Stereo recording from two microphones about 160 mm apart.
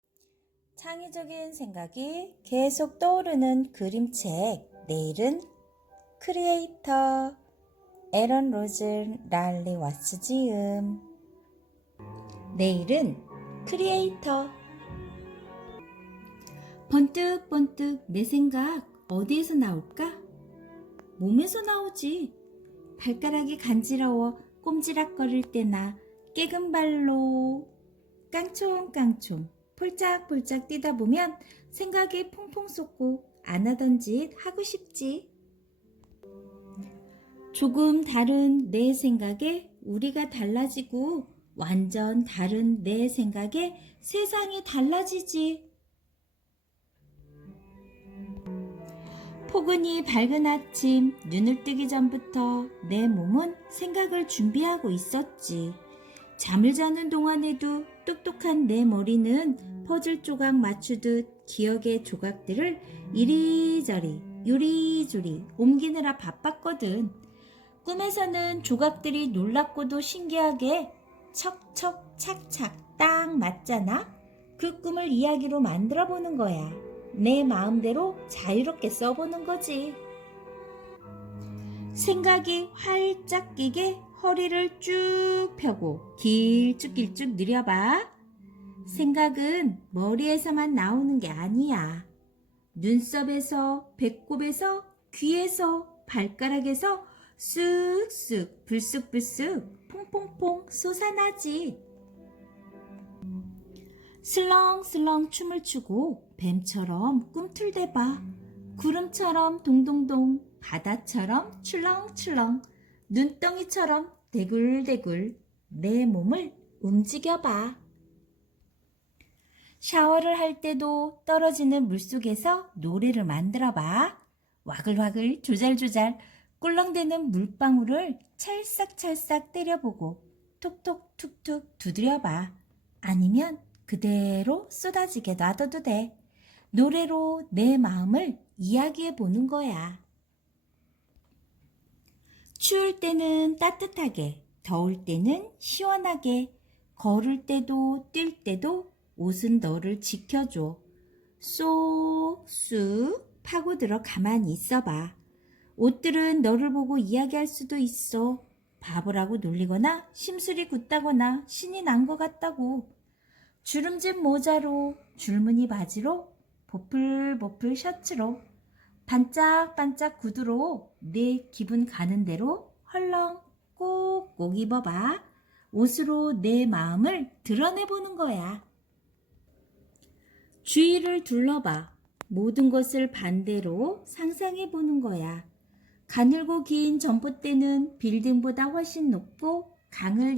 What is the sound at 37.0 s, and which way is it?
Music, 40° right (ahead or behind).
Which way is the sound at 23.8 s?
55° right (ahead or behind).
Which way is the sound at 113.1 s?
65° right (ahead or behind).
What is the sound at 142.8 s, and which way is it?
Music, 50° right (ahead or behind).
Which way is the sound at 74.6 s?
45° right (ahead or behind).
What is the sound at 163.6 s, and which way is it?
A woman's voice, 75° right (ahead or behind).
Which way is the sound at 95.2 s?
55° right (ahead or behind).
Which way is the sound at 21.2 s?
50° right (ahead or behind).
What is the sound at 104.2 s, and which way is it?
Speech, 50° right (ahead or behind).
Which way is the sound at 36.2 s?
Centre (ahead or behind).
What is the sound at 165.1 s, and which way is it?
A woman's voice, 90° right.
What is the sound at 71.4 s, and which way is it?
Speech, 40° right (ahead or behind).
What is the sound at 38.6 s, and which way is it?
Speech, 50° right (ahead or behind).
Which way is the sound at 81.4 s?
45° right (ahead or behind).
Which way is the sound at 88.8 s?
60° right (ahead or behind).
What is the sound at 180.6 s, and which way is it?
Speech, 50° right (ahead or behind).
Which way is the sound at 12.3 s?
50° right (ahead or behind).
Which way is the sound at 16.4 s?
45° right (ahead or behind).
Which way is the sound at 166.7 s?
65° right (ahead or behind).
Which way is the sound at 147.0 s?
50° right (ahead or behind).